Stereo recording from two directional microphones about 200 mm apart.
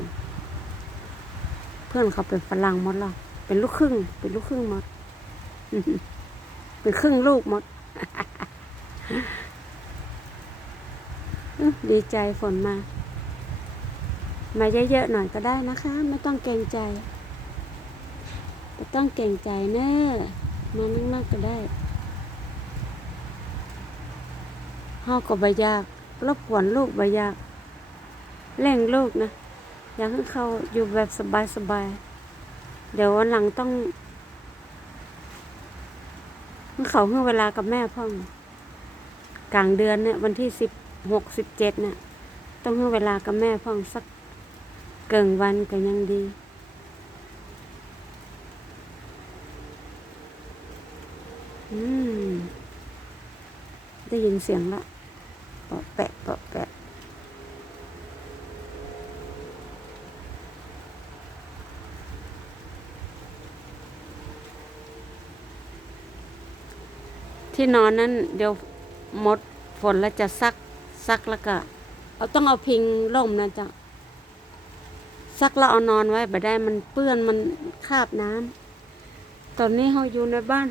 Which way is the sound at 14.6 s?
10° left (ahead or behind).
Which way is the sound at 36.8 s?
10° left (ahead or behind).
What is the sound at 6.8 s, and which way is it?
Speech, 15° left (ahead or behind).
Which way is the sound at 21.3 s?
25° left (ahead or behind).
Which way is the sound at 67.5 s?
Centre (ahead or behind).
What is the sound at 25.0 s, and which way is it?
Speech, 20° left (ahead or behind).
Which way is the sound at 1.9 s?
15° left (ahead or behind).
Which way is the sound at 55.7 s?
15° left (ahead or behind).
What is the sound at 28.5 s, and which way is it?
Speech, 10° left (ahead or behind).